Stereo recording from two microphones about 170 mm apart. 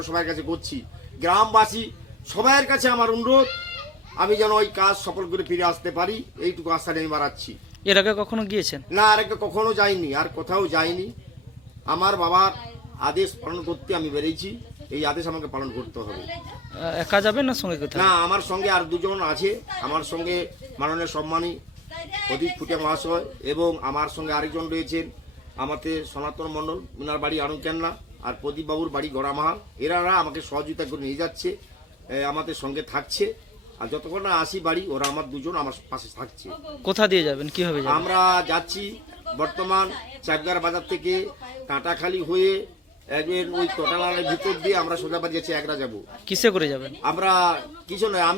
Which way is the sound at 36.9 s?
5° right (ahead or behind).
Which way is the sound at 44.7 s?
15° right (ahead or behind).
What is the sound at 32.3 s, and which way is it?
A man's voice, 20° right (ahead or behind).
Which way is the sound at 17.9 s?
15° right (ahead or behind).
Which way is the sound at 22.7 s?
20° right (ahead or behind).